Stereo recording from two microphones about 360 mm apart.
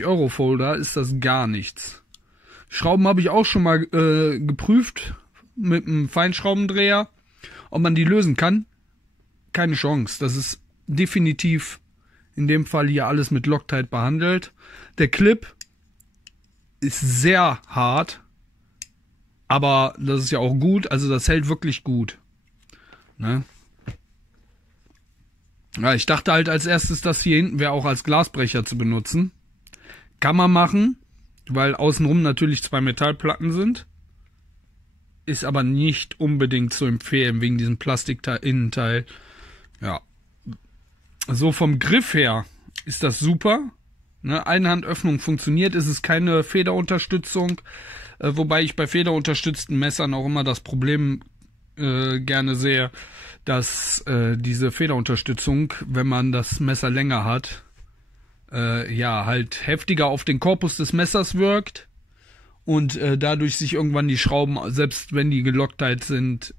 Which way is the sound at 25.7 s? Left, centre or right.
Centre.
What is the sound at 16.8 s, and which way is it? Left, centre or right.
Speech, centre.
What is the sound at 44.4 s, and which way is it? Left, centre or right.
Speech, centre.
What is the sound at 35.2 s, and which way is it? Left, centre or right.
Speech, centre.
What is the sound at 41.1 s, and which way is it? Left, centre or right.
Speech, centre.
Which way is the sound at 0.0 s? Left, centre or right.
Centre.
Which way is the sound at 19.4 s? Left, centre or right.
Centre.